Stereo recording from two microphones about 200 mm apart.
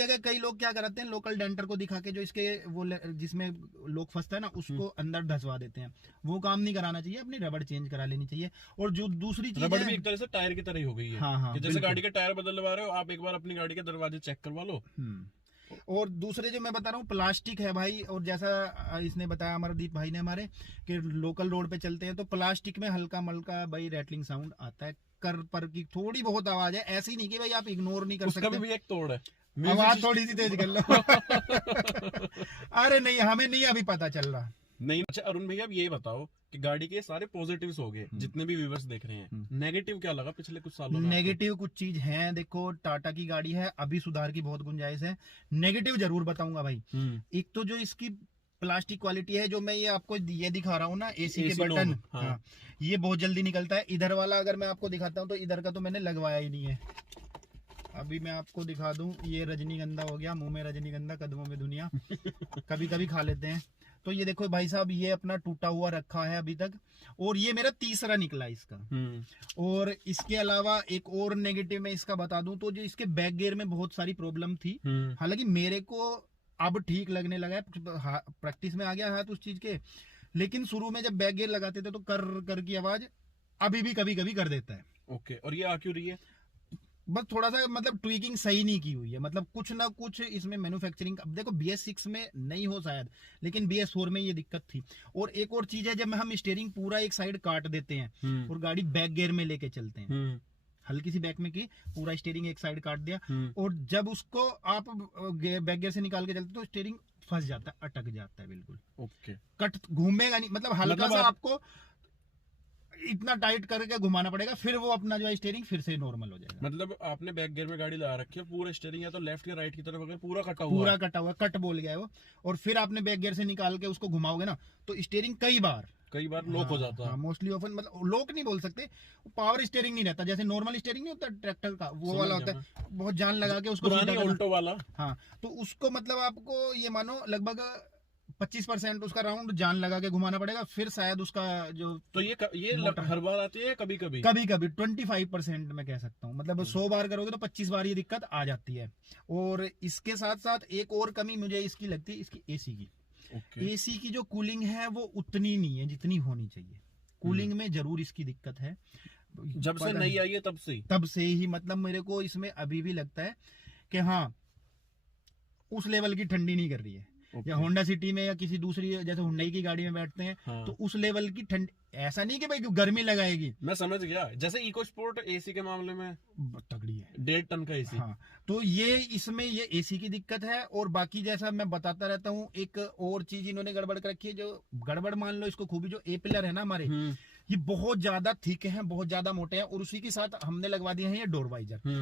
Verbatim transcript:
जगह कई लोग क्या करते हैं, लोकल डेंटर को दिखा के जो इसके वो जिसमें लोग फंसता है ना उसको अंदर धसवा देते हैं। वो काम नहीं कराना चाहिए, अपनी रबड़ चेंज करा लेनी चाहिए। और जो दूसरी चीज, रबड़ भी एक तरह से टायर की तरह ही हो गई है। हाँ हाँ, जैसे गाड़ी के टायर बदलवा रहे हो आप, एक बार अपनी गाड़ी के दरवाजे चेक करवा लो। और दूसरे जो मैं बता रहा हूँ प्लास्टिक है भाई, और जैसा इसने बताया अमरदीप भाई ने हमारे कि लोकल रोड पे चलते हैं तो प्लास्टिक में हल्का मल्का भाई रैटलिंग साउंड आता है, कर पर की थोड़ी बहुत आवाज है, ऐसी नहीं कि भाई आप इग्नोर नहीं कर सकते। उसका भी एक तोड़ है, आवाज थोड़ी सी तेज कर लो। अरे नहीं, हमें नहीं अभी पता चल रहा नहीं। अच्छा अरुण भैया अब ये बताओ कि गाड़ी के सारे पॉजिटिव्स हो गए, जितने भी व्यूअर्स देख रहे हैं, नेगेटिव क्या लगा पिछले कुछ सालों में? नेगेटिव कुछ चीज है, देखो टाटा की गाड़ी है, अभी सुधार की बहुत गुंजाइश है। नेगेटिव जरूर बताऊंगा भाई। एक तो जो इसकी प्लास्टिक क्वालिटी है, जो मैं ये आपको ये दिखा रहा हूँ ना, एसी के बटन, हाँ। हाँ, ये बहुत जल्दी निकलता है। इधर वाला अगर मैं आपको दिखाता हूँ तो इधर का तो मैंने लगवाया ही नहीं है। अभी मैं आपको दिखा दूं, ये रजनीगंधा हो गया, मुंह में रजनीगंधा कदमों में दुनिया, कभी कभी खा लेते हैं। तो ये देखो भाई साहब, ये अपना टूटा हुआ रखा है अभी तक, और ये मेरा तीसरा निकला इसका। और इसके अलावा एक और नेगेटिव मैं इसका बता दूं तो जो इसके बैक गियर में बहुत सारी प्रॉब्लम थी, हालांकि मेरे को अब ठीक लगने लगा है, प्रैक्टिस में आ गया हाथ उस चीज के। लेकिन शुरू में जब बैक गियर लगाते थे तो कर कर की आवाज अभी भी कभी कभी कर देता है। ओके, और ये आ क्यों रही है? बस थोड़ा सा मतलब ट्वीकिंग सही नहीं की हुई है, मतलब कुछ ना कुछ इसमें मैन्युफैक्चरिंग। अब देखो बी एस सिक्स में नहीं हो शायद, लेकिन बी एस फोर में ये दिक्कत थी। और एक और चीज है, जब हम स्टीयरिंग पूरा एक साइड काट देते हैं और गाड़ी बैक गियर में लेके चलते हैं, हल्की सी बैक में की, पूरा स्टीयरिंग एक साइड काट दिया, और जब उसको आप बैक गियर से निकाल के चलते तो स्टीयरिंग फंस जाता है, अटक जाता है बिल्कुल। ओके, कट घूमेगा नहीं, मतलब हल्का सा आपको इतना टाइट करके घुमाना पड़ेगा, फिर वो अपना जो है स्टीयरिंग फिर से नॉर्मल हो जाएगा। मतलब आपने बैक गियर में गाड़ी लगा रखी है, पूरा स्टीयरिंग या तो लेफ्ट या राइट की तरफ अगर पूरा कटा हुआ पूरा कटा हुआ कट बोल गया है वो, और फिर आपने बैक गियर से निकाल के उसको घुमाओगे ना तो स्टीयरिंग कई बार कई बार लॉक हो जाता है। मोस्टली ऑफन, मतलब लॉक नहीं बोल सकते, पावर स्टीयरिंग नहीं रहता, जैसे नॉर्मल स्टीयरिंग नहीं होता ट्रैक्टर का, वो वाला होता है, बहुत जान लगा के उसको ऑल्टो वाला। हाँ, तो उसको मतलब आपको ये मानो लगभग पच्चीस परसेंट उसका राउंड जान लगा के घुमाना पड़ेगा, फिर शायद उसका जो तो ये ये हर बार आती है, कभी कभी कभी कभी पच्चीस परसेंट मैं कह सकता हूँ, मतलब सौ बार करोगे तो पच्चीस बार ये दिक्कत आ जाती है। और इसके साथ साथ एक और कमी मुझे इसकी लगती है, इसकी एसी की। okay. एसी की जो कूलिंग है वो उतनी नहीं है जितनी होनी चाहिए, कूलिंग में जरूर इसकी दिक्कत है। जब से नहीं आई है तब से तब से ही मतलब मेरे को इसमें अभी भी लगता है कि हाँ उस लेवल की ठंडी नहीं कर रही है। Okay. या होंडा सिटी में या किसी दूसरी जैसे हुंडई की गाड़ी में बैठते हैं, हाँ। तो उस लेवल की ठंड, ऐसा नहीं कि भाई गर्मी लगाएगी। मैं समझ गया, जैसे इको स्पोर्ट एसी के मामले में तगड़ी है, डेढ़ टन का एसी। हाँ, तो ये इसमें ये एसी की दिक्कत है। और बाकी जैसा मैं बताता रहता हूँ, एक और चीज इन्होंने गड़बड़ कर रखी है, जो गड़बड़ मान लो इसको खूबी, जो ए पिलर है ना हमारे, ये बहुत ज्यादा थिक है, बहुत ज्यादा मोटे हैं, और उसी के साथ हमने लगवा दिए हैं ये डोर वाइजर।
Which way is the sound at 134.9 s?
15° right (ahead or behind).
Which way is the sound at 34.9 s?
25° left (ahead or behind).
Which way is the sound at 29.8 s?
10° right (ahead or behind).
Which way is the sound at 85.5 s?
20° left (ahead or behind).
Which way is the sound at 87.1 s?
10° right (ahead or behind).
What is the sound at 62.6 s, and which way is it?
Speech, 5° right (ahead or behind).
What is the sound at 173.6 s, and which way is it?
Speech, 30° left (ahead or behind).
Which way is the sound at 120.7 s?
10° right (ahead or behind).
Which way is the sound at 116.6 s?
25° left (ahead or behind).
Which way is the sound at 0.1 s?
10° right (ahead or behind).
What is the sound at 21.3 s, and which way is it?
Speech, 10° right (ahead or behind).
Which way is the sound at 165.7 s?
10° right (ahead or behind).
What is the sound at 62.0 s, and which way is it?
Speech, 25° left (ahead or behind).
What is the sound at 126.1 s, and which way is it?
A man's voice, 25° left (ahead or behind).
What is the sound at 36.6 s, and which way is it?
Speech, 20° left (ahead or behind).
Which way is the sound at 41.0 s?
10° right (ahead or behind).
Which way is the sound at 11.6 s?
25° left (ahead or behind).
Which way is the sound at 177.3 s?
25° left (ahead or behind).